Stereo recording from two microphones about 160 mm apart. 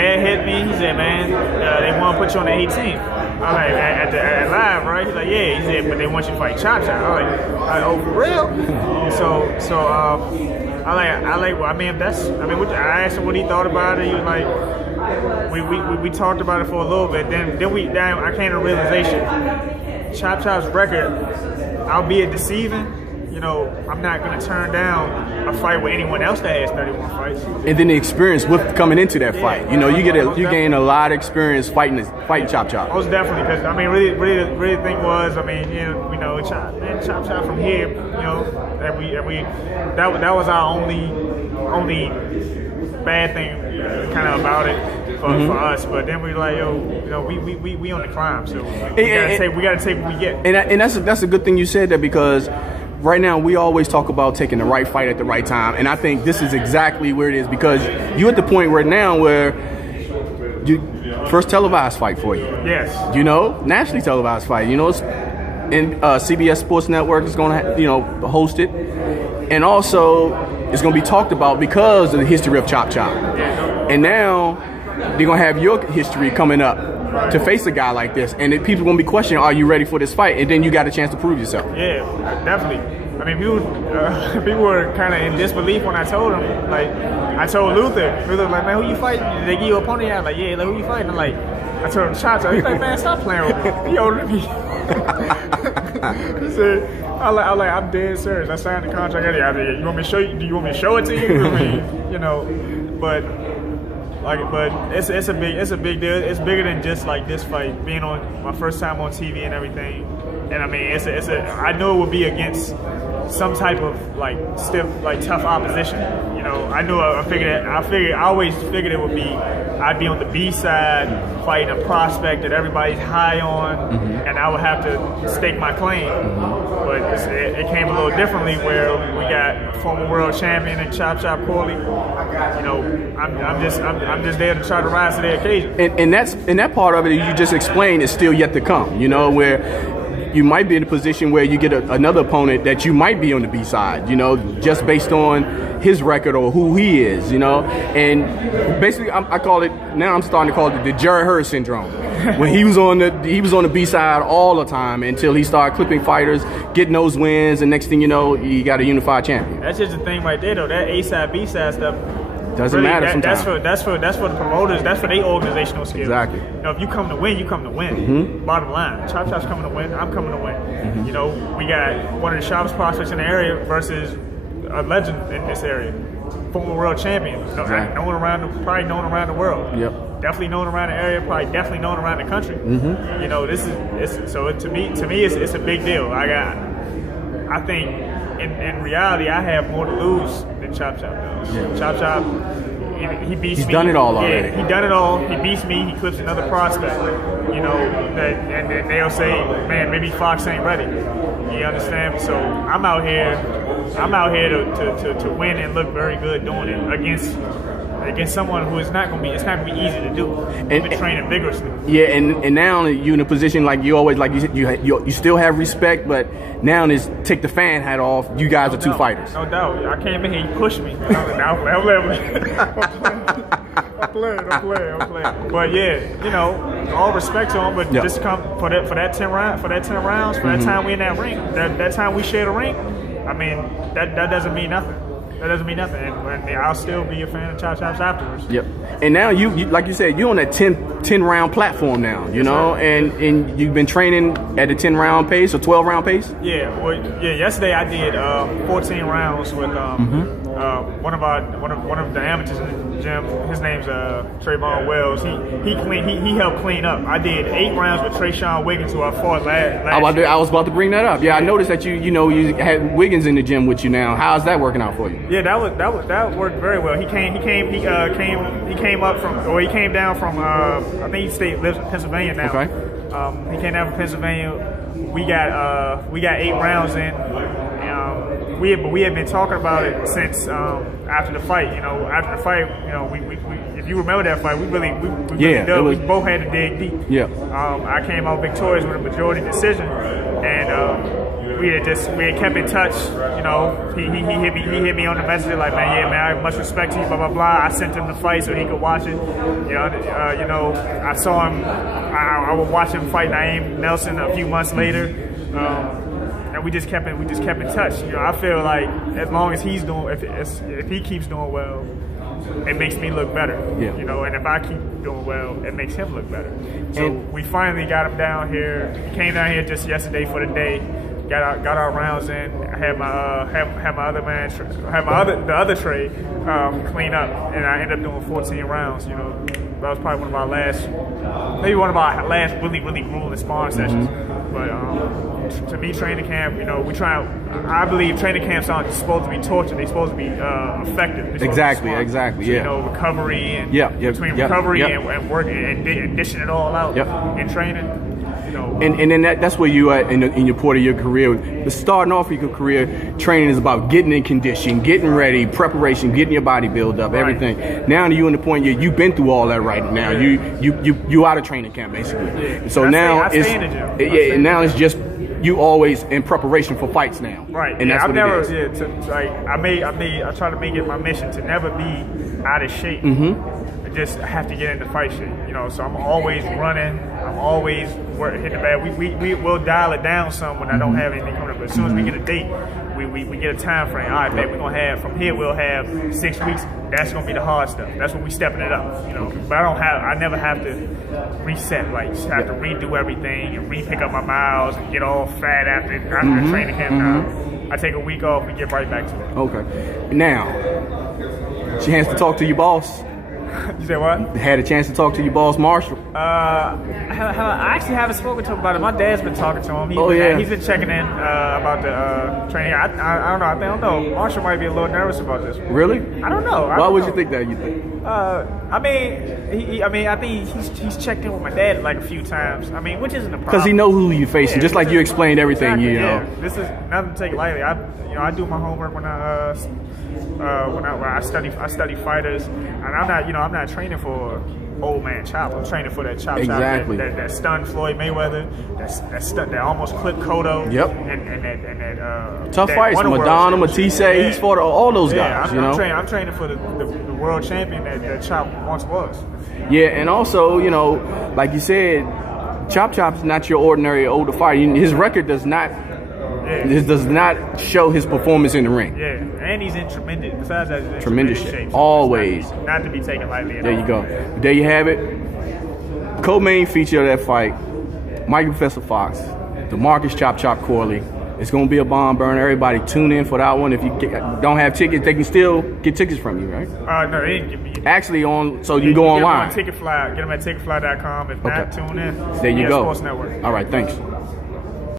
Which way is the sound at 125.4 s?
Centre (ahead or behind).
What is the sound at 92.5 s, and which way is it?
A man's voice, 5° left (ahead or behind).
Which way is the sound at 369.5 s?
5° right (ahead or behind).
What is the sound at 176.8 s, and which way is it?
A man's voice, centre (ahead or behind).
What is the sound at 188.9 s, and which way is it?
Speech, centre (ahead or behind).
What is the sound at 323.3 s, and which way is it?
A man's voice, centre (ahead or behind).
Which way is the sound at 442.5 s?
Centre (ahead or behind).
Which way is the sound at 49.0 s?
Centre (ahead or behind).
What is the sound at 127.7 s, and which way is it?
A man's voice, centre (ahead or behind).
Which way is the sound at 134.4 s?
5° left (ahead or behind).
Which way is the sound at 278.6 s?
10° right (ahead or behind).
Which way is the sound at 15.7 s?
Centre (ahead or behind).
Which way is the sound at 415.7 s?
5° right (ahead or behind).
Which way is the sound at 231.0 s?
5° left (ahead or behind).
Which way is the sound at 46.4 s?
Centre (ahead or behind).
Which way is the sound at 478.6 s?
Centre (ahead or behind).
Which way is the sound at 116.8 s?
Centre (ahead or behind).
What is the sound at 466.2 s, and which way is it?
A man's voice, 5° right (ahead or behind).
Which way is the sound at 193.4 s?
5° left (ahead or behind).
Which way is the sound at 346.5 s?
5° right (ahead or behind).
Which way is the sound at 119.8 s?
5° left (ahead or behind).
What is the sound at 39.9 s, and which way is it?
Speech, 5° left (ahead or behind).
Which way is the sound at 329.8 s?
Centre (ahead or behind).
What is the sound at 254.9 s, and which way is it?
A man's voice, 10° left (ahead or behind).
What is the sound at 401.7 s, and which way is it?
A man's voice, 5° right (ahead or behind).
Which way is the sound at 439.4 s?
Centre (ahead or behind).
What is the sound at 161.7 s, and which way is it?
A man's voice, centre (ahead or behind).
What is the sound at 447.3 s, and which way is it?
A man's voice, 5° left (ahead or behind).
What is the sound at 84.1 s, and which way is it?
Speech, centre (ahead or behind).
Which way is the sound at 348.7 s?
10° right (ahead or behind).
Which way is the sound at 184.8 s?
Centre (ahead or behind).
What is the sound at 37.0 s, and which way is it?
Speech, centre (ahead or behind).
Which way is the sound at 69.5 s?
5° left (ahead or behind).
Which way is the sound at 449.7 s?
Centre (ahead or behind).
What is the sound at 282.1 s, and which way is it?
A man's voice, 5° right (ahead or behind).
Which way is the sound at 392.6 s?
5° right (ahead or behind).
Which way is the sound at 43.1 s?
5° left (ahead or behind).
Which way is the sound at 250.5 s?
Centre (ahead or behind).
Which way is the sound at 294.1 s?
5° right (ahead or behind).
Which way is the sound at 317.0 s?
5° right (ahead or behind).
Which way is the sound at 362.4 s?
5° right (ahead or behind).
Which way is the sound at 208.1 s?
Centre (ahead or behind).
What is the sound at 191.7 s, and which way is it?
Speech, centre (ahead or behind).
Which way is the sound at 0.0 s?
Centre (ahead or behind).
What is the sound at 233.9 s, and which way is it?
A man's voice, centre (ahead or behind).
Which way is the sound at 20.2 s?
5° left (ahead or behind).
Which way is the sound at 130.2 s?
5° left (ahead or behind).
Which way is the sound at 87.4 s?
Centre (ahead or behind).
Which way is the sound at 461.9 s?
5° right (ahead or behind).